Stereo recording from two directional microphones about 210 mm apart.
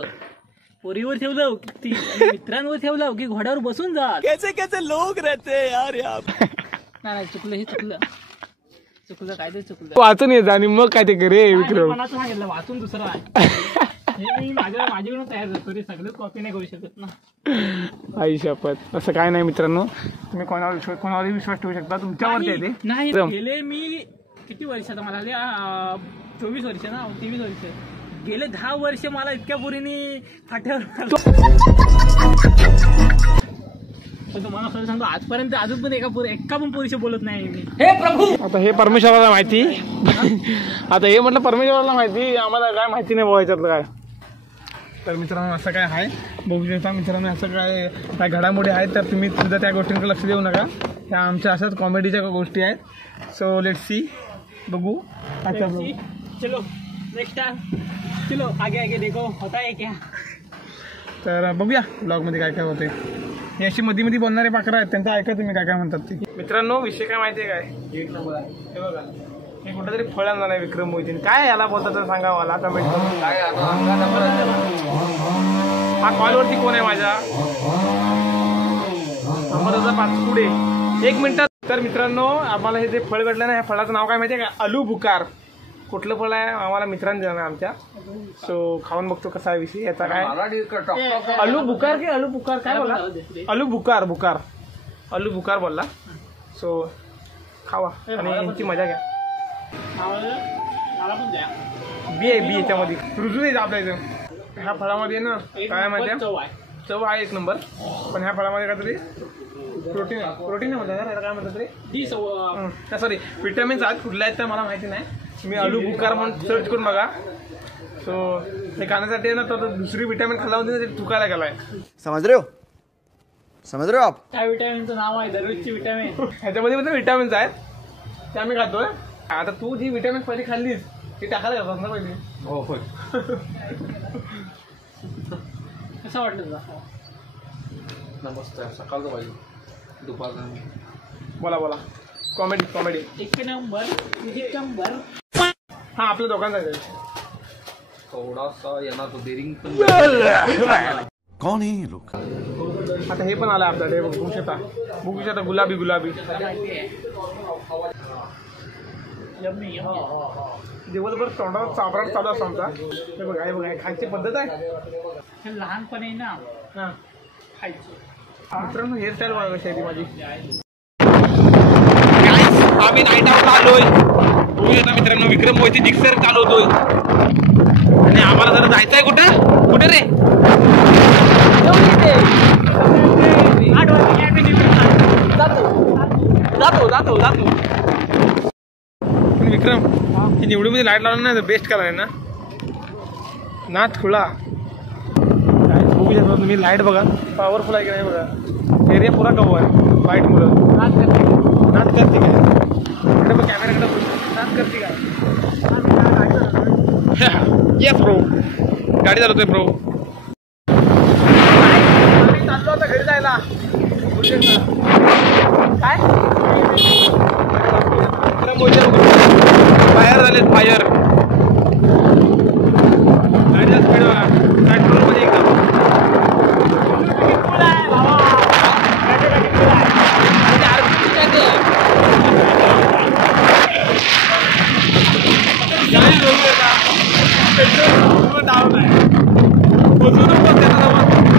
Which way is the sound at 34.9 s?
15° left (ahead or behind).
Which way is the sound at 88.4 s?
5° right (ahead or behind).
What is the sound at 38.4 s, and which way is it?
Speech, 20° right (ahead or behind).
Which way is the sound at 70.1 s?
5° right (ahead or behind).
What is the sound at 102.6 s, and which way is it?
Speech, 10° right (ahead or behind).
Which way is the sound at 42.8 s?
10° right (ahead or behind).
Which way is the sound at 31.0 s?
Centre (ahead or behind).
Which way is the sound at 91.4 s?
5° right (ahead or behind).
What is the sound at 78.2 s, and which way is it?
Music, 30° left (ahead or behind).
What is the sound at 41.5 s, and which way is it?
A man's voice, 10° left (ahead or behind).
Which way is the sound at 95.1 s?
Centre (ahead or behind).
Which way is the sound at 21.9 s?
10° left (ahead or behind).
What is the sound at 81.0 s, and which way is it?
Speech, centre (ahead or behind).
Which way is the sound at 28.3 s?
10° left (ahead or behind).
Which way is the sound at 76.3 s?
5° right (ahead or behind).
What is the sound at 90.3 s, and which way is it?
A man's voice, 15° left (ahead or behind).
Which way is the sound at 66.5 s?
5° right (ahead or behind).